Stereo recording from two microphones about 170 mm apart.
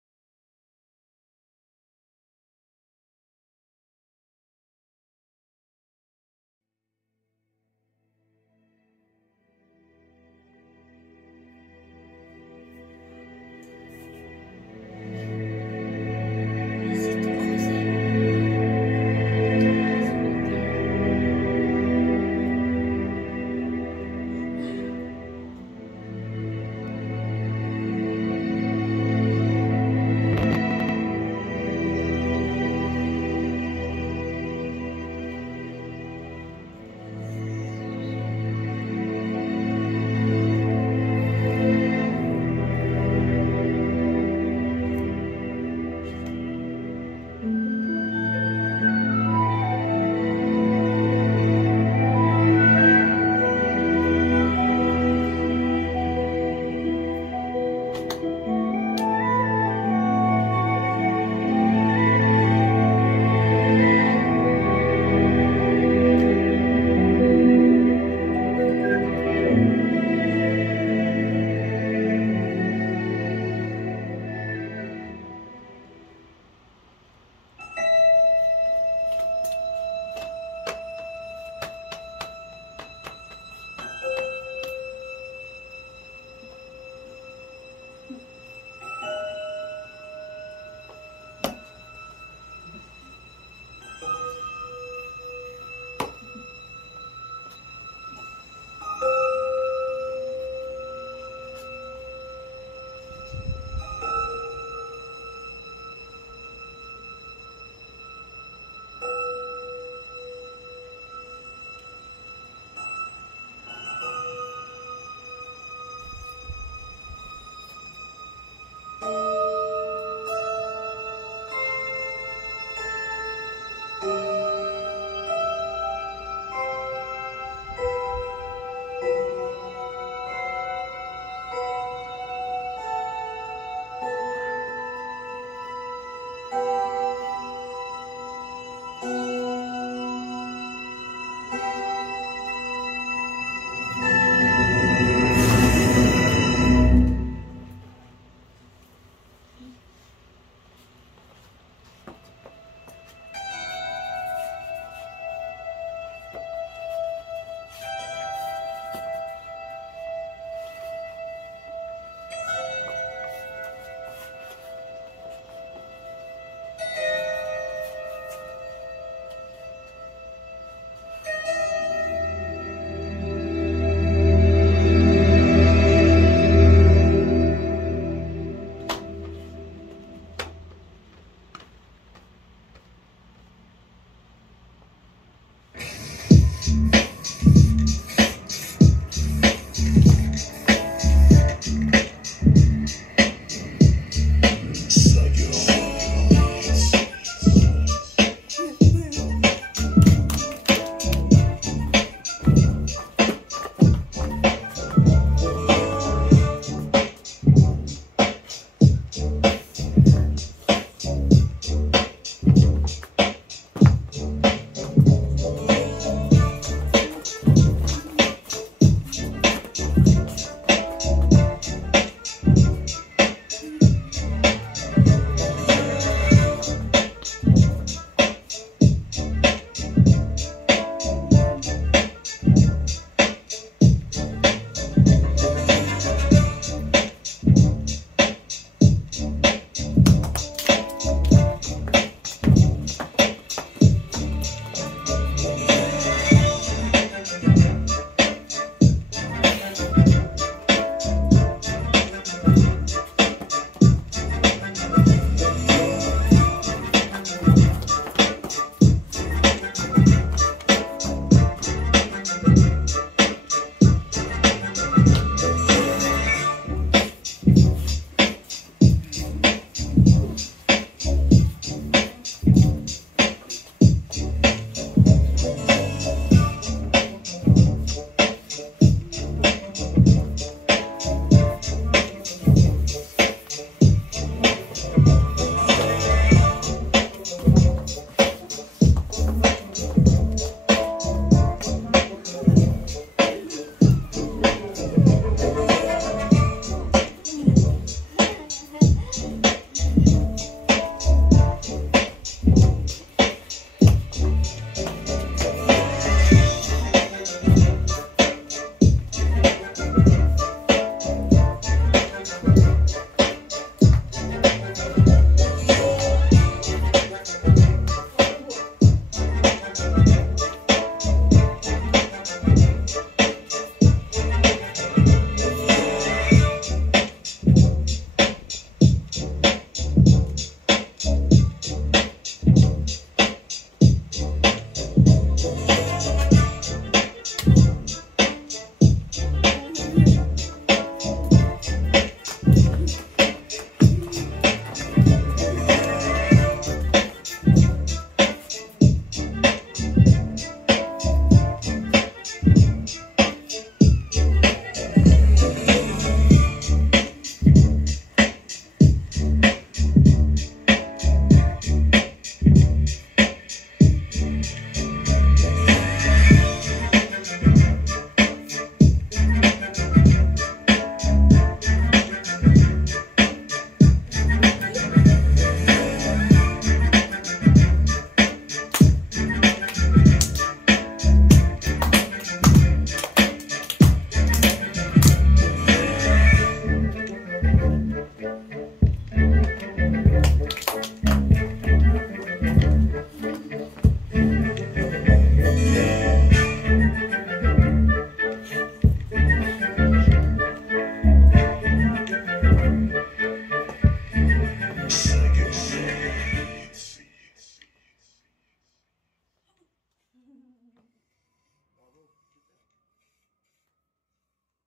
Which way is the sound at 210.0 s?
15° right (ahead or behind).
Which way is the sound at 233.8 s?
40° right (ahead or behind).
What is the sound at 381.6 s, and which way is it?
Music, 55° right (ahead or behind).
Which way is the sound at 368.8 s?
55° right (ahead or behind).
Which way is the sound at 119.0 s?
25° right (ahead or behind).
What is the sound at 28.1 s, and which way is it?
Music, 50° right (ahead or behind).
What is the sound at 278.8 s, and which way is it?
Music, 50° right (ahead or behind).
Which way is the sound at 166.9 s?
50° right (ahead or behind).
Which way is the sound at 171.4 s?
55° right (ahead or behind).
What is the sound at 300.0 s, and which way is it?
Music, 35° right (ahead or behind).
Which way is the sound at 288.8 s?
25° right (ahead or behind).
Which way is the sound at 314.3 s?
25° right (ahead or behind).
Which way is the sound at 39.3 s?
50° right (ahead or behind).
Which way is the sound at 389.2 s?
50° right (ahead or behind).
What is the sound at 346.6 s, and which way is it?
Music, 45° right (ahead or behind).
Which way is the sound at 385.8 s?
65° right (ahead or behind).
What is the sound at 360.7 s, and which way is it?
Music, 50° right (ahead or behind).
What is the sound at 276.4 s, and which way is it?
Music, 50° right (ahead or behind).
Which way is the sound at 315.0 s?
35° right (ahead or behind).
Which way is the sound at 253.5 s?
40° right (ahead or behind).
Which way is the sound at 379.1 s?
55° right (ahead or behind).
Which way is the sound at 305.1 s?
35° right (ahead or behind).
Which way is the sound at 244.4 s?
40° right (ahead or behind).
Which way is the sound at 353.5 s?
55° right (ahead or behind).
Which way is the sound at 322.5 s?
40° right (ahead or behind).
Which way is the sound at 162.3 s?
45° right (ahead or behind).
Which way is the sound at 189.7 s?
65° right (ahead or behind).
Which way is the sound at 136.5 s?
10° right (ahead or behind).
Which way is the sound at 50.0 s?
50° right (ahead or behind).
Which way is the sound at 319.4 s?
40° right (ahead or behind).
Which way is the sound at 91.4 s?
15° right (ahead or behind).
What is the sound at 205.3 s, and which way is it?
Music, 40° right (ahead or behind).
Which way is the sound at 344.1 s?
50° right (ahead or behind).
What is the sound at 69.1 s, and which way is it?
Music, 50° right (ahead or behind).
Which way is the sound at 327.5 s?
40° right (ahead or behind).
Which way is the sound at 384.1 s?
50° right (ahead or behind).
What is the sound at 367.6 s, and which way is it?
Music, 50° right (ahead or behind).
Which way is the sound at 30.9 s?
50° right (ahead or behind).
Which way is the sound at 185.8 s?
55° right (ahead or behind).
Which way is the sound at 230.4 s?
45° right (ahead or behind).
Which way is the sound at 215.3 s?
35° right (ahead or behind).